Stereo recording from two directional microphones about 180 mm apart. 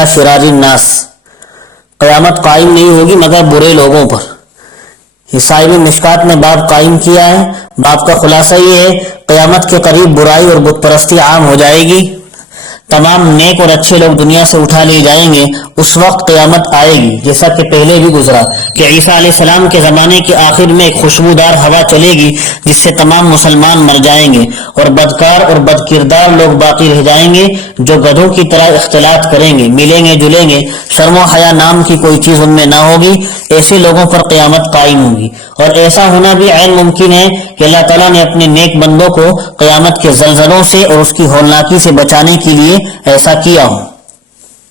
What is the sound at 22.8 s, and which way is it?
A man's voice, 40° left (ahead or behind).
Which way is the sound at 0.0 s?
20° left (ahead or behind).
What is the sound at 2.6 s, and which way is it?
A man's voice, 30° left (ahead or behind).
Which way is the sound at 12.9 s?
35° left (ahead or behind).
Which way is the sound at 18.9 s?
45° left (ahead or behind).